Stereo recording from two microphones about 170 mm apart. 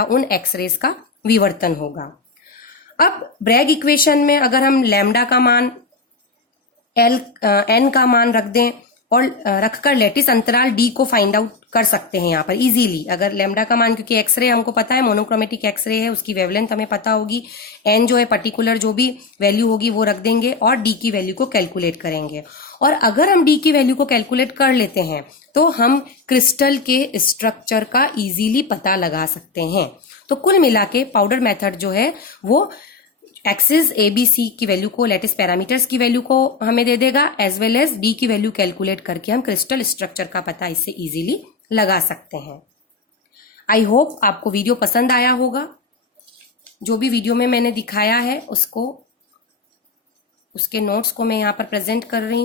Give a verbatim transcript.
उन एक्सरेज का विवर्तन होगा। अब ब्रैग इक्वेशन में अगर हम लैम्डा का मान एल एन का मान रख दें और रखकर लैटिस अंतराल डी को फाइंड आउट कर सकते हैं यहाँ पर इजीली। अगर लैम्डा का मान, क्योंकि एक्सरे हमको पता है मोनोक्रोमेटिक एक्सरे है, उसकी वेवलेंथ हमें पता होगी, एन जो है पर्टिकुलर जो भी वैल्यू होगी वो रख देंगे और डी की वैल्यू को कैलकुलेट करेंगे। और अगर हम डी की वैल्यू को कैलकुलेट कर लेते हैं तो हम क्रिस्टल के स्ट्रक्चर का इजीली पता लगा सकते हैं। तो कुल मिला के पाउडर मेथड जो है वो एक्सिस ए बी सी की वैल्यू को, लैटिस पैरामीटर्स की वैल्यू को हमें दे देगा, एज वेल एज डी की वैल्यू कैलकुलेट करके हम क्रिस्टल स्ट्रक्चर का पता इससे इजीली लगा सकते हैं। आई होप आपको वीडियो पसंद आया होगा। जो भी वीडियो में मैंने दिखाया है उसको, उसके नोट्स को मैं यहाँ पर प्रेजेंट कर रही हूँ।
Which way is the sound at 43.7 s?
55° left (ahead or behind).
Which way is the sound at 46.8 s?
70° left (ahead or behind).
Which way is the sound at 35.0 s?
65° left (ahead or behind).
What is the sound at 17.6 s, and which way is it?
Speech, 65° left (ahead or behind).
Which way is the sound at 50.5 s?
65° left (ahead or behind).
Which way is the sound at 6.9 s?
65° left (ahead or behind).